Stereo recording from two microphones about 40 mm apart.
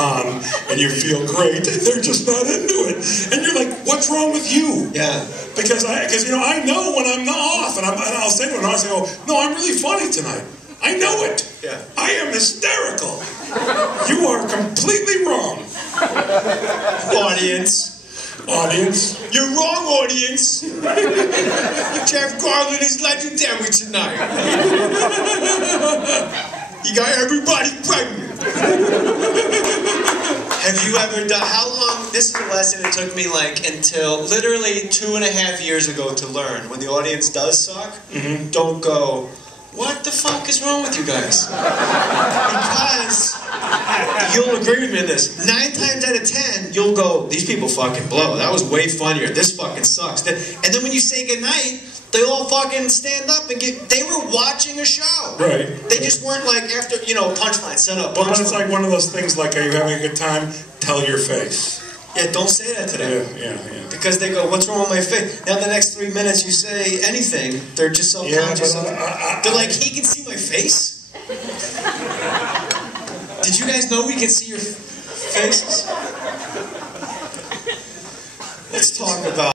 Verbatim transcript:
on and you feel great, they're just not into it. And you're like, what's wrong with you? Yeah. Because I, because you know, I know when I'm not off, and, I'm, and I'll say to an audience, I go, no, I'm really funny tonight. I know it. Yeah. I am hysterical. You are completely wrong. Audience. Audience. You're wrong, audience. Jeff Garlin is legendary tonight. He got everybody pregnant. Have you ever done, how long, this is a lesson it took me like until literally two and a half years ago to learn. When the audience does suck, mm-hmm. don't go, what the fuck is wrong with you guys? Because, you'll agree with me on this, nine times out of ten, you'll go, these people fucking blow. That was way funnier. This fucking sucks. And then when you say goodnight, they all fucking stand up and get, they were watching a show. Right. They just weren't like, after, you know, punchline, set up, punchline. But it's like one of those things like, are you having a good time? Tell your face. Yeah, don't say that to them. Yeah, yeah, yeah. Because they go, what's wrong with my face? Now the next three minutes you say anything, they're just self-conscious. Yeah, I, I, they're like, he can see my face? Did you guys know we can see your faces? Let's talk about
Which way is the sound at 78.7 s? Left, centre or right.
Centre.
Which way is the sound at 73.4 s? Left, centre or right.
Centre.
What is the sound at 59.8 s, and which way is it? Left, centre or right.
A man's voice, centre.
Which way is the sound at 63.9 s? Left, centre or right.
Centre.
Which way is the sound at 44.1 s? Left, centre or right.
Centre.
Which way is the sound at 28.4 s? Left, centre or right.
Left.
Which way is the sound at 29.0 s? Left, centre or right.
Centre.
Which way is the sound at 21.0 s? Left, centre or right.
Centre.